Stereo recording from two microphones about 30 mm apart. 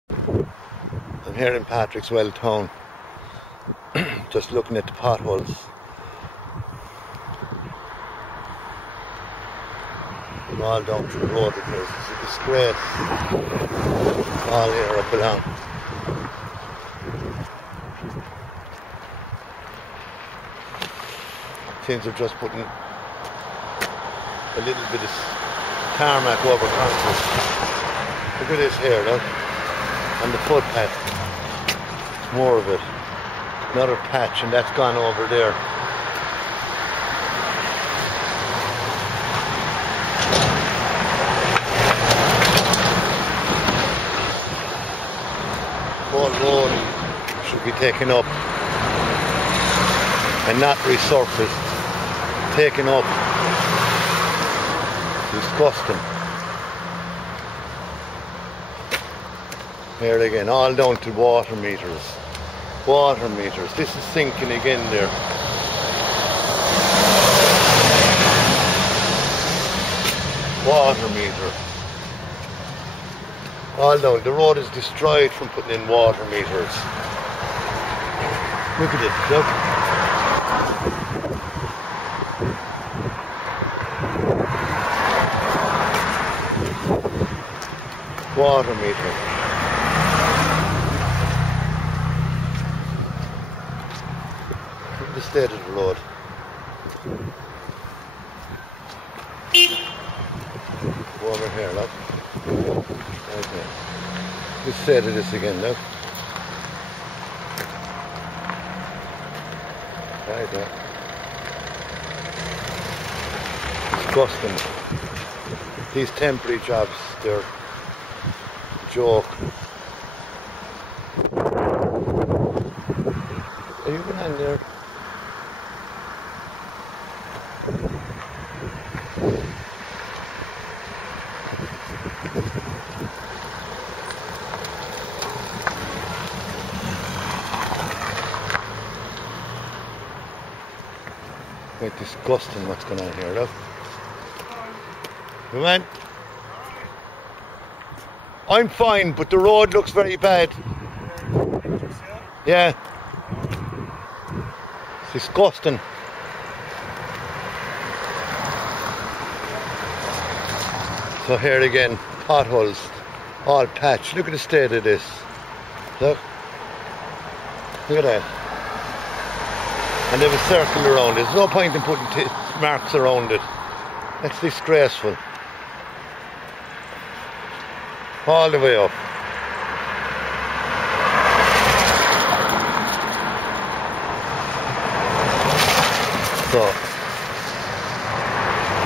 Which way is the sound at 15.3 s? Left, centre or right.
Centre.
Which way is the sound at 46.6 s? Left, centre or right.
Right.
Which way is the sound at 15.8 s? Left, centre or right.
Left.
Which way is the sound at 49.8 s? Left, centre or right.
Centre.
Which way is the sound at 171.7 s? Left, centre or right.
Right.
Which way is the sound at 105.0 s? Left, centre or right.
Right.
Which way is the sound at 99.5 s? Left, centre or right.
Left.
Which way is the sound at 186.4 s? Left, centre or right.
Centre.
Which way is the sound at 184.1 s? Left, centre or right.
Left.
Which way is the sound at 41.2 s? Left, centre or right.
Centre.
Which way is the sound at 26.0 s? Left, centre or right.
Right.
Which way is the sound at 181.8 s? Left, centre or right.
Right.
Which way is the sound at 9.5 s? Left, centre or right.
Right.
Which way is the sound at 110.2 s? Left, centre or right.
Right.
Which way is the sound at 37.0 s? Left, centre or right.
Right.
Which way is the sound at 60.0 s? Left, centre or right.
Centre.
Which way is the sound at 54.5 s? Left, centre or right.
Right.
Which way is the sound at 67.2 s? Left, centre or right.
Centre.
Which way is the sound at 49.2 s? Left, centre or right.
Left.